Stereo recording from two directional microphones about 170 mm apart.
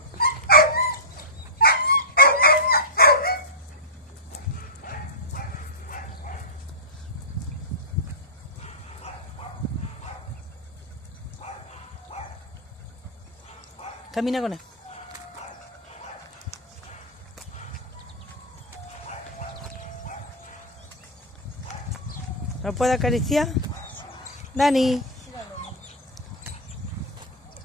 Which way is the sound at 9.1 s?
40° left (ahead or behind).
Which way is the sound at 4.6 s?
55° left (ahead or behind).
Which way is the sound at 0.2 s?
60° left (ahead or behind).